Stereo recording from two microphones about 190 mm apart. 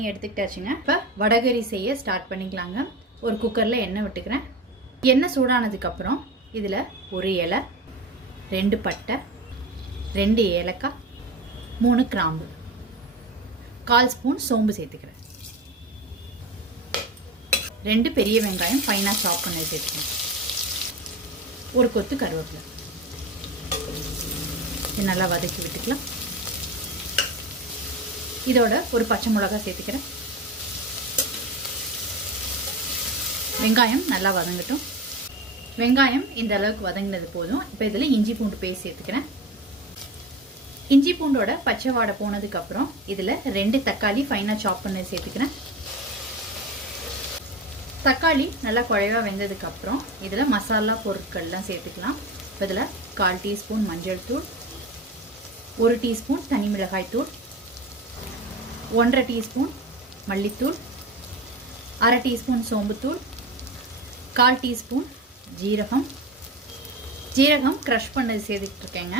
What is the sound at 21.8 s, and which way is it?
A woman's voice, 60° right (ahead or behind).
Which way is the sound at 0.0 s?
45° right (ahead or behind).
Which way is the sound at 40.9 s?
55° right (ahead or behind).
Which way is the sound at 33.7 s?
60° right (ahead or behind).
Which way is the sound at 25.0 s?
65° right (ahead or behind).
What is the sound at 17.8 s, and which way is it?
A woman's voice, 55° right (ahead or behind).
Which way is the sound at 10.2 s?
60° right (ahead or behind).